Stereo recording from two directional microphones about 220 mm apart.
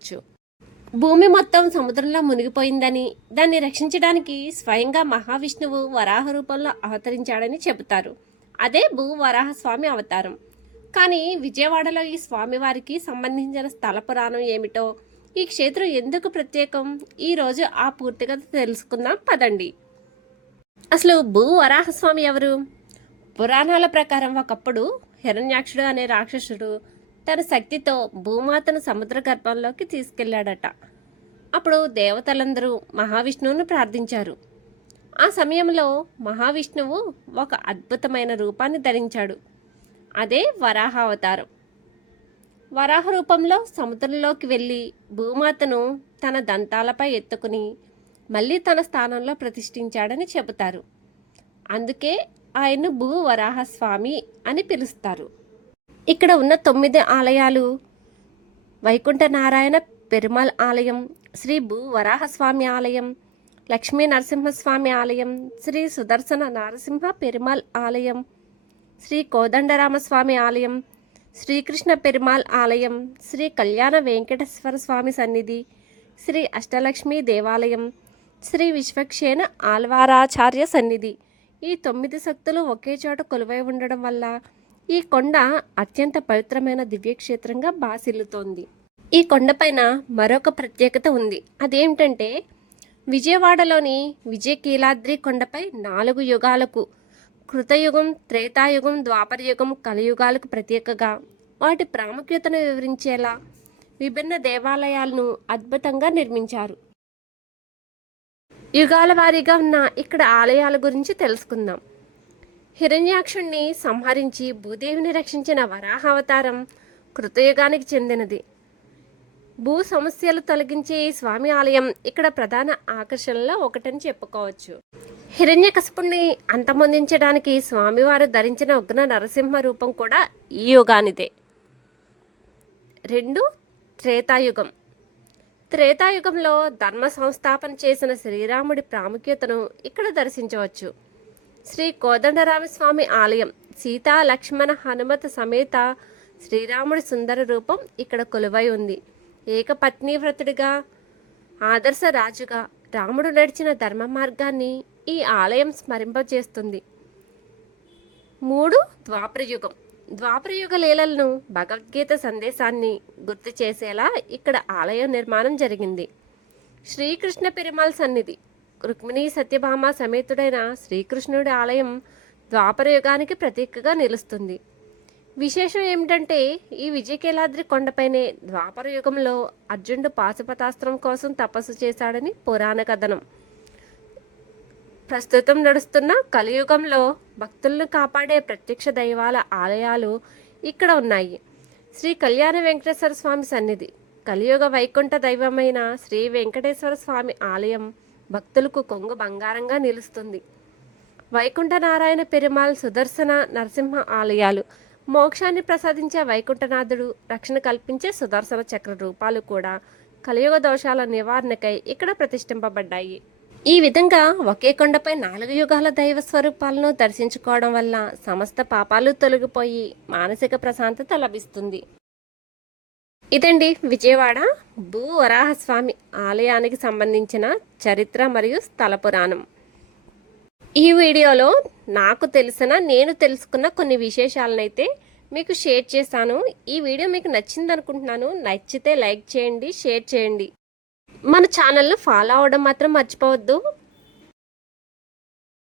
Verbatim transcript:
భూమి మొత్తం సముద్రంలో మునిగిపోయిందని, దాన్ని రక్షించడానికి స్వయంగా మహావిష్ణువు వరాహ రూపంలో అవతరించాడని చెబుతారు. అదే భూ వరాహస్వామి అవతారం. కానీ విజయవాడలో ఈ స్వామివారికి సంబంధించిన స్థల పురాణం ఏమిటో, ఈ క్షేత్రం ఎందుకు ప్రత్యేకం, ఈరోజు ఆ పూర్తిగా తెలుసుకుందాం పదండి. అసలు భూ వరాహస్వామి ఎవరు? పురాణాల ప్రకారం ఒకప్పుడు హిరణ్యాక్షుడు అనే రాక్షసుడు తన శక్తితో భూమాతను సముద్ర గర్భంలోకి తీసుకెళ్లాడట. అప్పుడు దేవతలందరూ మహావిష్ణువును ప్రార్థించారు. ఆ సమయంలో మహావిష్ణువు ఒక అద్భుతమైన రూపాన్ని ధరించాడు. అదే వరాహ అవతారం. వరాహ రూపంలో సముద్రంలోకి వెళ్ళి భూమాతను తన దంతాలపై ఎత్తుకుని మళ్ళీ తన స్థానంలో ప్రతిష్ఠించాడని చెబుతారు. అందుకే ఆయన్ను భూ వరాహస్వామి అని పిలుస్తారు. ఇక్కడ ఉన్న తొమ్మిది ఆలయాలు వైకుంఠ నారాయణ పెరుమాళ్ ఆలయం, శ్రీ భూ వరాహస్వామి ఆలయం, లక్ష్మీ నరసింహస్వామి ఆలయం, శ్రీ సుదర్శన నరసింహ పెరుమాళ్ ఆలయం, శ్రీ కోదండరామస్వామి ఆలయం, శ్రీకృష్ణ పెరుమాళ్ ఆలయం, శ్రీ కళ్యాణ వెంకటేశ్వర స్వామి సన్నిధి, శ్రీ అష్టలక్ష్మి దేవాలయం, శ్రీ విశ్వక్షేణ ఆల్వారాచార్య సన్నిధి. ఈ తొమ్మిది శక్తులు ఒకే చోట కొలువై ఉండడం వల్ల ఈ కొండ అత్యంత పవిత్రమైన దివ్యక్షేత్రంగా బాసిల్లుతోంది. ఈ కొండపైన మరొక ప్రత్యేకత ఉంది. అదేమిటంటే విజయవాడలోని విజయకీలాద్రి కొండపై నాలుగు యుగాలకు, కృతయుగం, త్రేతాయుగం, ద్వాపరయుగం, కలియుగాలకు ప్రత్యేకగా వాటి ప్రాముఖ్యతను వివరించేలా విభిన్న దేవాలయాలను అద్భుతంగా నిర్మించారు. యుగాల వారీగా ఉన్న ఇక్కడ ఆలయాల గురించి తెలుసుకుందాం. హిరణ్యాక్షుణ్ణి సంహరించి భూదేవిని రక్షించిన వరాహ అవతారం కృతయుగానికి చెందినది. భూ సమస్యలు తొలగించే ఈ స్వామి ఆలయం ఇక్కడ ప్రధాన ఆకర్షణలో ఒకటని చెప్పుకోవచ్చు. హిరణ్యకశిపుణ్ణి అంతమొందించడానికి స్వామివారు ధరించిన ఉగ్ర నరసింహ రూపం కూడా ఈ యుగానిదే. రెండు త్రేతాయుగం. త్రేతాయుగంలో ధర్మ సంస్థాపన చేసిన శ్రీరాముడి ప్రాముఖ్యతను ఇక్కడ దర్శించవచ్చు. శ్రీ కోదండరామస్వామి ఆలయం, సీతా లక్ష్మణ హనుమత సమేత శ్రీరాముడి సుందర రూపం ఇక్కడ కొలువై ఉంది. ఏకపత్ని వ్రతుడిగా, ఆదర్శ రాజుగా రాముడు నడిచిన ధర్మ మార్గాన్ని ఈ ఆలయం స్మరింపజేస్తుంది. మూడు ద్వాపరయుగం. ద్వాపరయుగ లీలలను, భగవద్గీత సందేశాన్ని గుర్తు చేసేలా ఇక్కడ ఆలయ నిర్మాణం జరిగింది. శ్రీకృష్ణ పెరుమాళ్ సన్నిధి. రుక్మిణీ సత్యభామ సమేతుడైన శ్రీకృష్ణుడి ఆలయం ద్వాపరయుగానికి ప్రతీకగా నిలుస్తుంది. విశేషం ఏమిటంటే ఈ విజయకీలాద్రి కొండపైనే ద్వాపర యుగంలో అర్జునుడు పాశుపతాస్త్రం కోసం తపస్సు చేశాడని పురాణ కథనం. ప్రస్తుతం నడుస్తున్న కలియుగంలో భక్తులను కాపాడే ప్రత్యక్ష దైవాల ఆలయాలు ఇక్కడ ఉన్నాయి. శ్రీ కళ్యాణ వెంకటేశ్వర స్వామి సన్నిధి. కలియుగ వైకుంఠ దైవమైన శ్రీ వెంకటేశ్వర స్వామి ఆలయం భక్తులకు కొంగు బంగారంగా నిలుస్తుంది. వైకుంఠ నారాయణ పెరుమాళ్, సుదర్శన నరసింహ ఆలయాలు. మోక్షాన్ని ప్రసాదించే వైకుంఠనాథుడు, రక్షణ కల్పించే సుదర్శన చక్ర రూపాలు కూడా కలియుగ దోషాల నివారణకై ఇక్కడ ప్రతిష్ఠింపబడ్డాయి. ఈ విధంగా ఒకే కొండపై నాలుగు యుగాల దైవ స్వరూపాలను దర్శించుకోవడం వల్ల సమస్త పాపాలు తొలగిపోయి మానసిక ప్రశాంతత లభిస్తుంది. ఇదండి విజయవాడ భూ వరాహస్వామి ఆలయానికి సంబంధించిన చరిత్ర మరియు స్థల పురాణం. ఈ వీడియోలో నాకు తెలిసిన నేను తెలుసుకున్న కొన్ని విశేషాలనైతే మీకు షేర్ చేశాను. ఈ వీడియో మీకు నచ్చింది అనుకుంటున్నాను. నచ్చితే లైక్ చేయండి, షేర్ చేయండి. మన ఛానల్ను ఫాలో అవ్వడం మాత్రం మర్చిపోవద్దు.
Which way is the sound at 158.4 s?
35° right (ahead or behind).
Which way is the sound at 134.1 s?
40° right (ahead or behind).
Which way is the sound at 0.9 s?
30° right (ahead or behind).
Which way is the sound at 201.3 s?
40° right (ahead or behind).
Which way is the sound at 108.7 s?
40° right (ahead or behind).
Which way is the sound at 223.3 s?
40° right (ahead or behind).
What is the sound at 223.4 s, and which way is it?
A woman's voice, 40° right (ahead or behind).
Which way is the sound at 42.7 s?
35° right (ahead or behind).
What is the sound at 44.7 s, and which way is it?
A woman's voice, 35° right (ahead or behind).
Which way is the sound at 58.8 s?
35° right (ahead or behind).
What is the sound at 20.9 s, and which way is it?
A woman's voice, 40° right (ahead or behind).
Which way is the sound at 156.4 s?
40° right (ahead or behind).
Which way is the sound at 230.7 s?
35° right (ahead or behind).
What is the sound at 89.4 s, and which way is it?
Speech, 40° right (ahead or behind).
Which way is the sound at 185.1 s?
40° right (ahead or behind).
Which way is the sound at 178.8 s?
40° right (ahead or behind).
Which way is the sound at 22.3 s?
40° right (ahead or behind).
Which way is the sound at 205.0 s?
40° right (ahead or behind).